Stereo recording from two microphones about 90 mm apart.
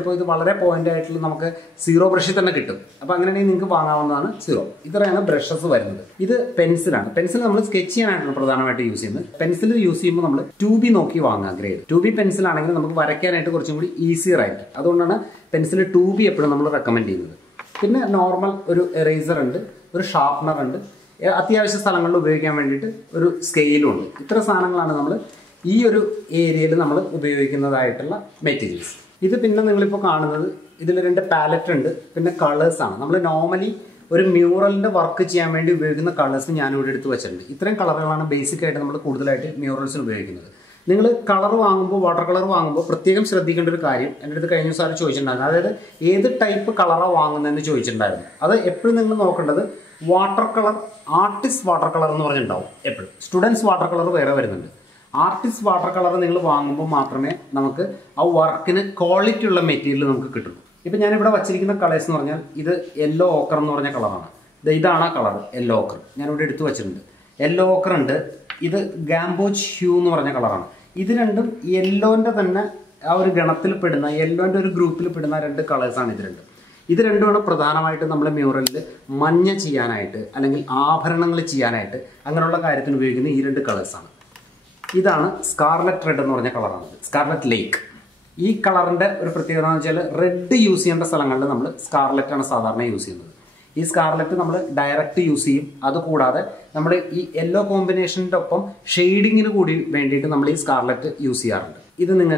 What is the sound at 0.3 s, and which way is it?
Speech, 40° left (ahead or behind).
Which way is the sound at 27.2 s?
40° left (ahead or behind).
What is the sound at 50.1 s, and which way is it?
Speech, 35° left (ahead or behind).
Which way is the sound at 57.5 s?
20° left (ahead or behind).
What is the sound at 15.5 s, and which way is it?
Speech, 30° left (ahead or behind).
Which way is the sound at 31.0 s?
40° left (ahead or behind).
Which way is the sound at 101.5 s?
25° left (ahead or behind).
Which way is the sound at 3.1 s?
40° left (ahead or behind).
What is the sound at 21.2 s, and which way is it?
Speech, 35° left (ahead or behind).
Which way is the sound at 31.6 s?
30° left (ahead or behind).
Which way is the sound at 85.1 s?
35° left (ahead or behind).